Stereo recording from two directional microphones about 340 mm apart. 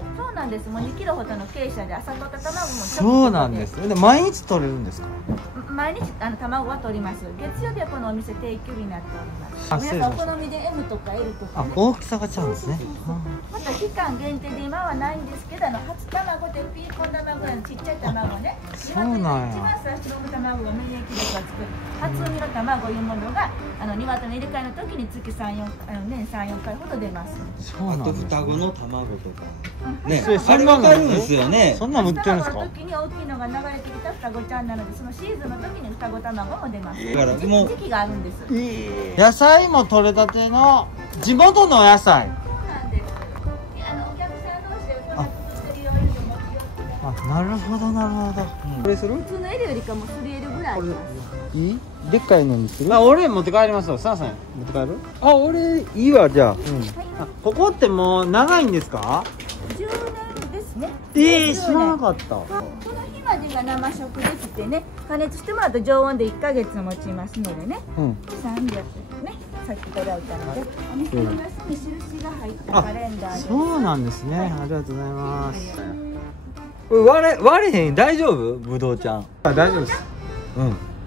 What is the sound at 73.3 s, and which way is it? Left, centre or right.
Speech, centre.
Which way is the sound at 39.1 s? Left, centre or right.
Centre.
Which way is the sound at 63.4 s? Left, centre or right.
Centre.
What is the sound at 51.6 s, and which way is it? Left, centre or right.
Speech, centre.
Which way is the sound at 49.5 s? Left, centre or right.
Centre.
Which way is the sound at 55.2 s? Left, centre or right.
Centre.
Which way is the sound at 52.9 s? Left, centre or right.
Centre.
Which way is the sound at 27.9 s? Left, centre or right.
Centre.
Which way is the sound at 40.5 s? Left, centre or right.
Centre.